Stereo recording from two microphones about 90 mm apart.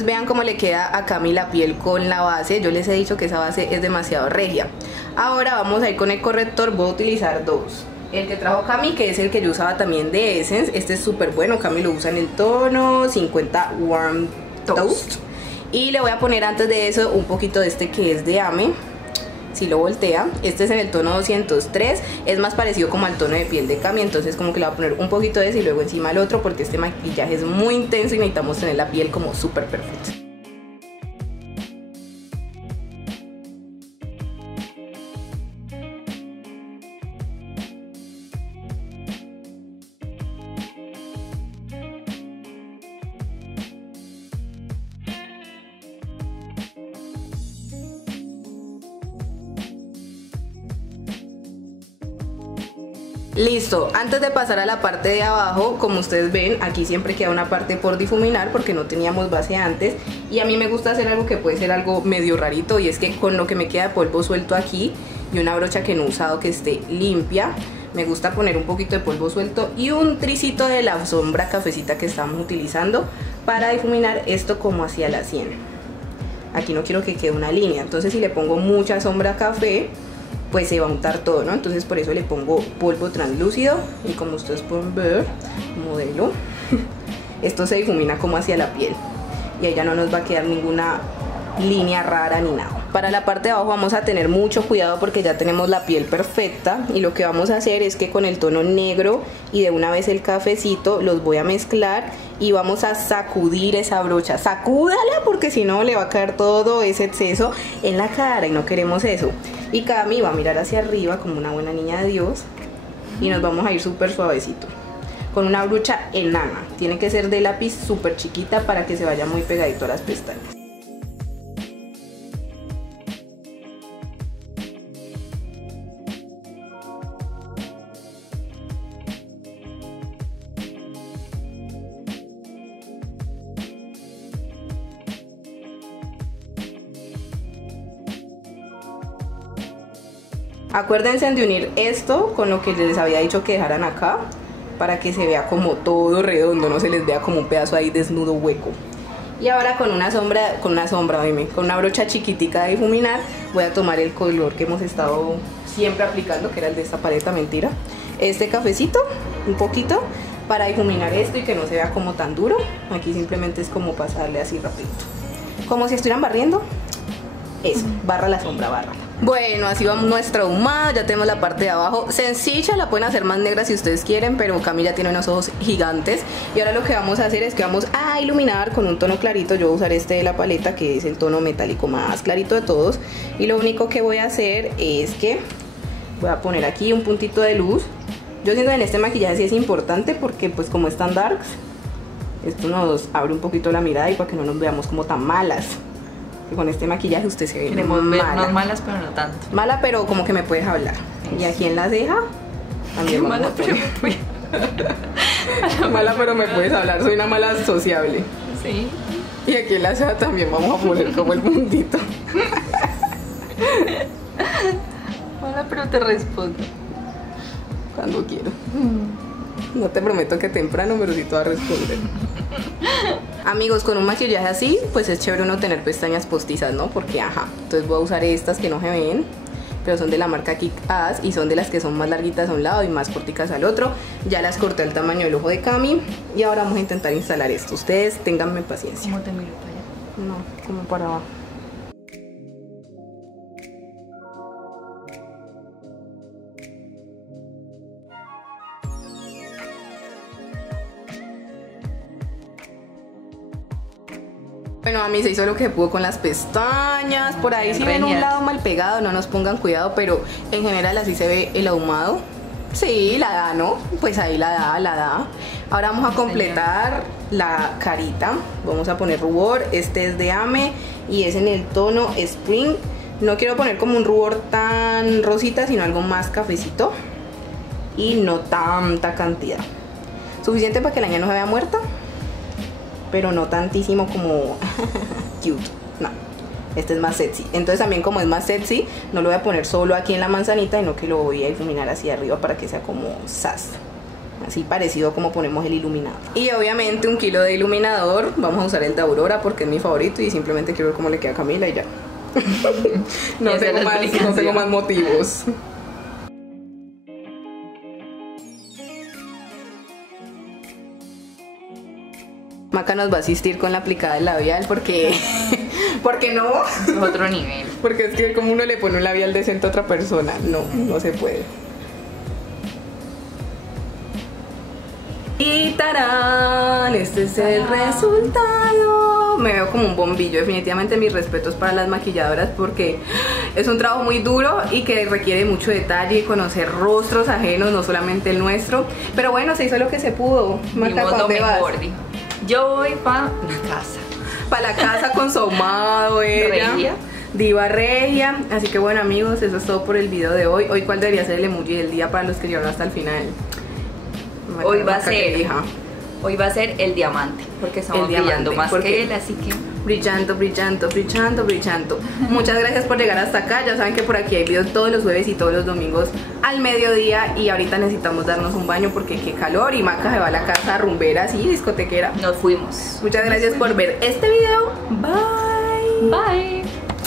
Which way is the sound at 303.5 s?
Centre (ahead or behind).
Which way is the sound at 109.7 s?
35° left (ahead or behind).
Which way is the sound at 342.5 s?
5° right (ahead or behind).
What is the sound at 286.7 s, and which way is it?
Speech, 30° left (ahead or behind).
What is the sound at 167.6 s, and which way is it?
Speech, 30° left (ahead or behind).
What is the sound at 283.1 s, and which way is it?
Speech, 35° left (ahead or behind).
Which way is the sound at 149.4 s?
30° left (ahead or behind).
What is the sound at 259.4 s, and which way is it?
A woman's voice, 60° left (ahead or behind).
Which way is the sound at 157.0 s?
35° left (ahead or behind).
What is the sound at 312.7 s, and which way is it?
A man's voice, 40° left (ahead or behind).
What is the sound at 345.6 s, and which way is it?
Speech, 20° left (ahead or behind).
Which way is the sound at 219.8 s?
35° left (ahead or behind).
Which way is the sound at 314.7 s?
50° left (ahead or behind).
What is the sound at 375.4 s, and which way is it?
Music, 20° left (ahead or behind).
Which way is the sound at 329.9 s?
20° left (ahead or behind).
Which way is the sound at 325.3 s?
20° left (ahead or behind).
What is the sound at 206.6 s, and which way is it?
A woman's voice, 30° left (ahead or behind).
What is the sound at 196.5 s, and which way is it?
A woman's voice, 30° left (ahead or behind).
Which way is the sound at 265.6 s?
40° left (ahead or behind).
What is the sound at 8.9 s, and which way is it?
A woman's voice, 25° left (ahead or behind).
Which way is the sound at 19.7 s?
30° left (ahead or behind).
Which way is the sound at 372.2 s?
5° right (ahead or behind).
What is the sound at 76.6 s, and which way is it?
A woman's voice, 30° left (ahead or behind).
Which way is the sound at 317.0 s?
Centre (ahead or behind).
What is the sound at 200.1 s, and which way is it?
A woman's voice, 30° left (ahead or behind).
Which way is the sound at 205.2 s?
Centre (ahead or behind).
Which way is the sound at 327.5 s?
35° left (ahead or behind).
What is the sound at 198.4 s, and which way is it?
A woman's voice, 5° left (ahead or behind).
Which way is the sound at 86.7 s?
25° left (ahead or behind).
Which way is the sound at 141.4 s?
25° left (ahead or behind).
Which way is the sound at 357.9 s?
20° left (ahead or behind).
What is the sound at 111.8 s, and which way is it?
Speech, 30° left (ahead or behind).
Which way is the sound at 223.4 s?
30° left (ahead or behind).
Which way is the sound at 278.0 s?
30° left (ahead or behind).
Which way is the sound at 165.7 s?
30° left (ahead or behind).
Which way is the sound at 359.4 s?
20° left (ahead or behind).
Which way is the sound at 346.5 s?
5° right (ahead or behind).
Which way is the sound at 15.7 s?
25° left (ahead or behind).